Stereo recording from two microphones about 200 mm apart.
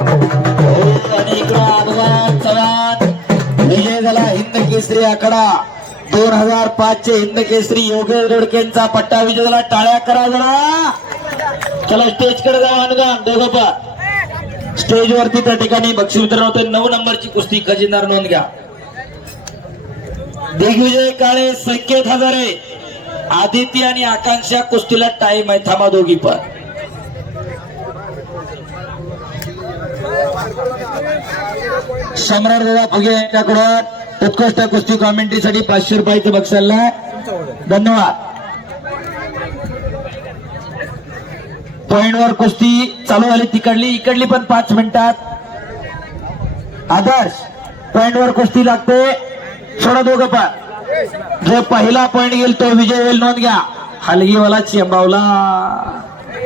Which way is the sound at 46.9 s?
15° left (ahead or behind).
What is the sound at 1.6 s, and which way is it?
Music, 25° left (ahead or behind).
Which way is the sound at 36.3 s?
25° right (ahead or behind).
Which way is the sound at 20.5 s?
45° right (ahead or behind).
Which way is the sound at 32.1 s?
55° right (ahead or behind).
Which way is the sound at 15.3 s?
10° right (ahead or behind).